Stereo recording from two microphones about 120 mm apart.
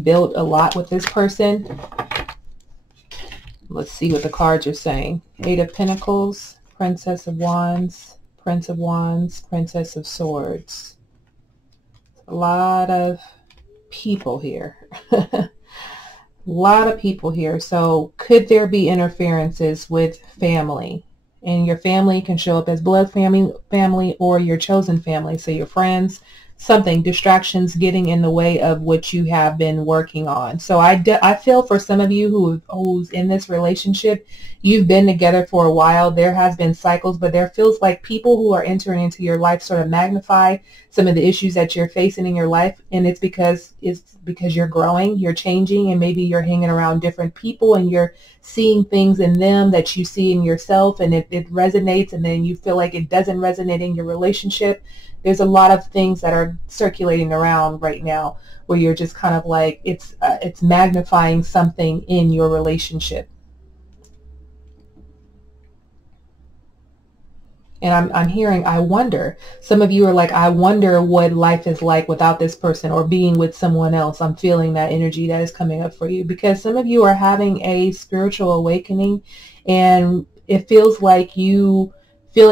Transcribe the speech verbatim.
build a lot with this person. Let's see what the cards are saying. Eight of Pentacles, Princess of Wands, Prince of Wands, Princess of Swords. A lot of people here. A lot of people here. So could there be interferences with family? And your family can show up as blood family, family or your chosen family, so your friends, something, distractions getting in the way of what you have been working on. So I, de I feel for some of you who who's in this relationship, you've been together for a while, there has been cycles, but there feels like people who are entering into your life sort of magnify some of the issues that you're facing in your life, and it's because it's because you're growing, you're changing, and maybe you're hanging around different people and you're seeing things in them that you see in yourself, and it, it resonates, and then you feel like it doesn't resonate in your relationship. There's a lot of things that are circulating around right now where you're just kind of like, it's uh, it's magnifying something in your relationship. And I'm, I'm hearing, I wonder. Some of you are like, I wonder what life is like without this person or being with someone else. I'm feeling that energy that is coming up for you, because some of you are having a spiritual awakening, and it feels like you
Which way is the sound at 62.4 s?
Centre (ahead or behind).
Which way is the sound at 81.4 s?
40° left (ahead or behind).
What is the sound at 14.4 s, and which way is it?
Speech, 40° left (ahead or behind).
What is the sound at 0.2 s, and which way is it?
Speech, 35° left (ahead or behind).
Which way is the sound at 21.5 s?
40° left (ahead or behind).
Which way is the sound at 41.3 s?
35° left (ahead or behind).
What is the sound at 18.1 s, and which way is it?
Speech, 40° left (ahead or behind).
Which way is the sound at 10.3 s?
45° left (ahead or behind).